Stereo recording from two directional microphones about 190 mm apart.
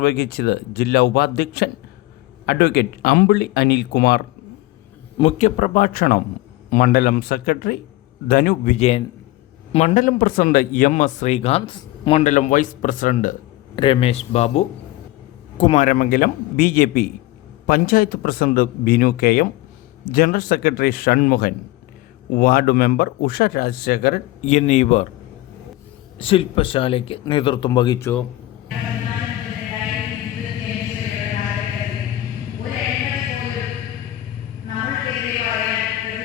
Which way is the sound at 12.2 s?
40° left (ahead or behind).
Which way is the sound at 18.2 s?
50° left (ahead or behind).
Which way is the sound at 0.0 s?
60° left (ahead or behind).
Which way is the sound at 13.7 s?
25° left (ahead or behind).